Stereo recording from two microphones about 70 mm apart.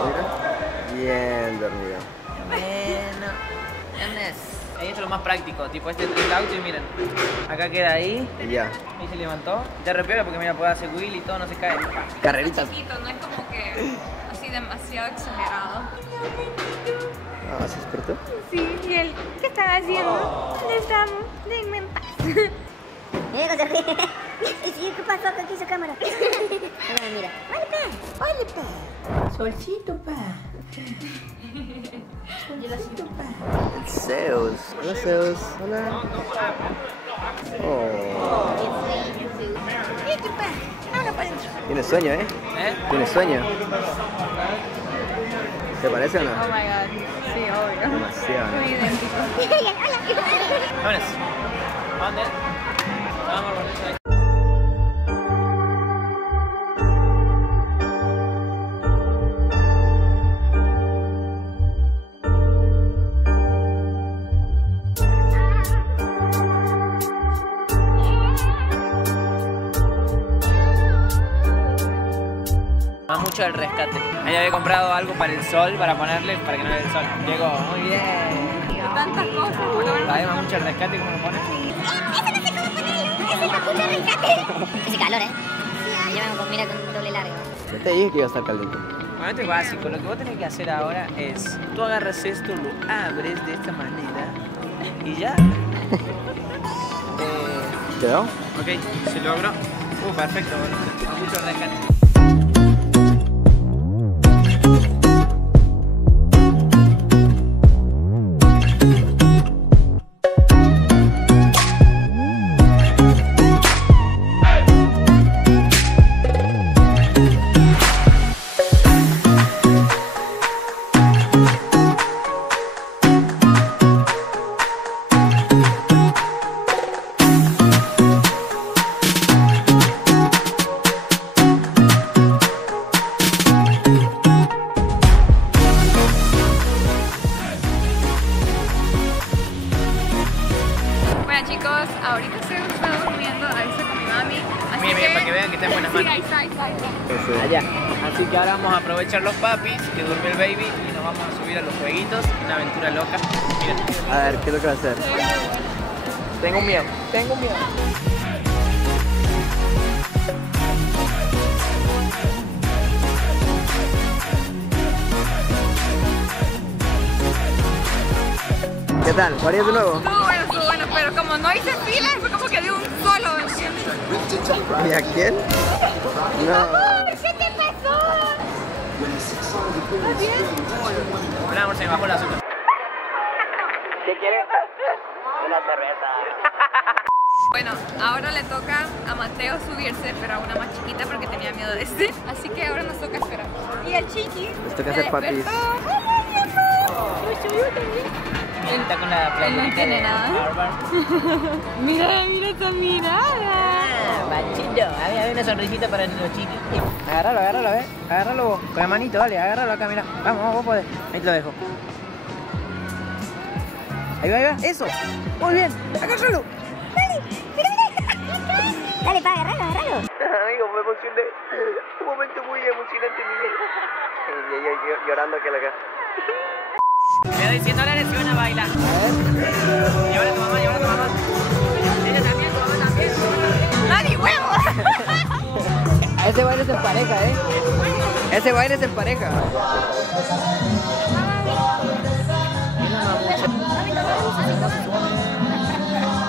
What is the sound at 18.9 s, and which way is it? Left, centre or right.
Speech, left.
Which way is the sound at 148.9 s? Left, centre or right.
Centre.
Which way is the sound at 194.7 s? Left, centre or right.
Centre.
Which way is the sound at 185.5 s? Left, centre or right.
Right.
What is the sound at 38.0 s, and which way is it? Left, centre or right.
Speech, centre.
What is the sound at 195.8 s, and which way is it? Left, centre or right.
Music, right.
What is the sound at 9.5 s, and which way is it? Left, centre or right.
Speech, left.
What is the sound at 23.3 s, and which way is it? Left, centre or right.
A woman's voice, right.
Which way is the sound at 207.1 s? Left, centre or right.
Left.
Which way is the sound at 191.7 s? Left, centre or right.
Centre.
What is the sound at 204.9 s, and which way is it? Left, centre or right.
Speech, left.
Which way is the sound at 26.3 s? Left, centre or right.
Right.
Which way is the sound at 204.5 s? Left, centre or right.
Left.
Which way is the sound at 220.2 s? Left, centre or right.
Left.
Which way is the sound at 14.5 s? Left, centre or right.
Centre.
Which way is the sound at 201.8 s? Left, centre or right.
Right.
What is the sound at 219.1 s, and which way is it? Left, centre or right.
Speech, left.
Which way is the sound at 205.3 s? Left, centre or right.
Left.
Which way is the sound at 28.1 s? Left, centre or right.
Right.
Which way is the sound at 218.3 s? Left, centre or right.
Right.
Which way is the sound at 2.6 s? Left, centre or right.
Centre.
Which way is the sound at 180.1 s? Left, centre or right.
Right.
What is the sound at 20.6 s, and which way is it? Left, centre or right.
Speech, left.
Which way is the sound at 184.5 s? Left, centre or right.
Right.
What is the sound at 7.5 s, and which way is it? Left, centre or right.
Speech, right.